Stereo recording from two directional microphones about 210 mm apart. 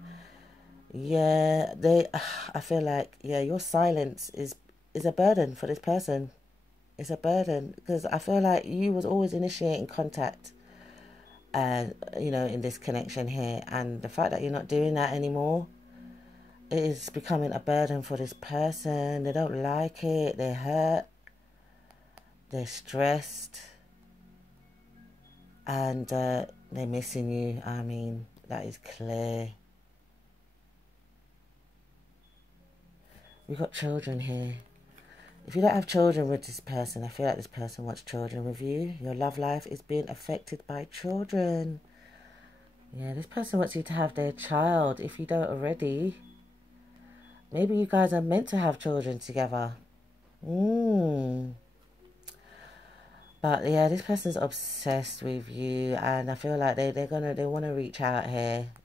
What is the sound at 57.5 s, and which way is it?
Speech, 25° left (ahead or behind).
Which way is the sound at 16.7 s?
Centre (ahead or behind).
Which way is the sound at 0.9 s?
Centre (ahead or behind).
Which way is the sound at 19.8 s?
Centre (ahead or behind).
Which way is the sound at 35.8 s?
50° right (ahead or behind).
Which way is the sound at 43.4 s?
70° right (ahead or behind).